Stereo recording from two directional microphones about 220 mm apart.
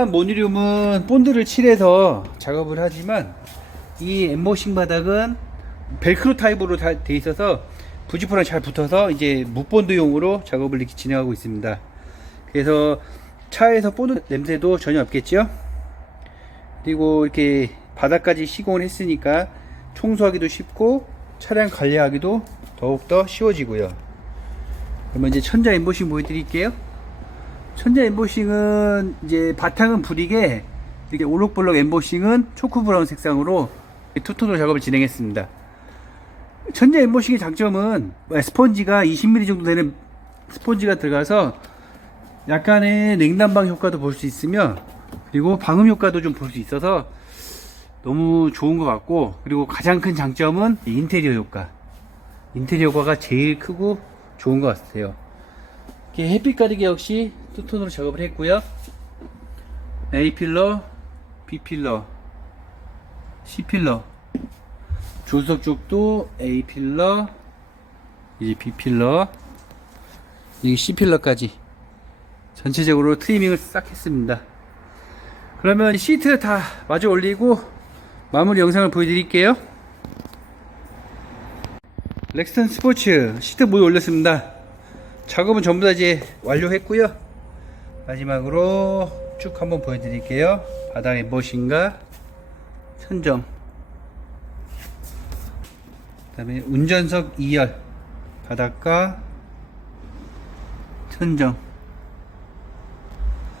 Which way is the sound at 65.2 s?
20° right (ahead or behind).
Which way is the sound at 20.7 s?
15° left (ahead or behind).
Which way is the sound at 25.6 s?
10° left (ahead or behind).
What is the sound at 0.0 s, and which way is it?
Speech, centre (ahead or behind).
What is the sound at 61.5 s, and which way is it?
Speech, centre (ahead or behind).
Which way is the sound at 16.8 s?
5° left (ahead or behind).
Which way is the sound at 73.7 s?
15° right (ahead or behind).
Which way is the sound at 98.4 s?
30° right (ahead or behind).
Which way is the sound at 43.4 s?
15° left (ahead or behind).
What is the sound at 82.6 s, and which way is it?
Speech, 10° left (ahead or behind).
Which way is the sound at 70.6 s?
25° left (ahead or behind).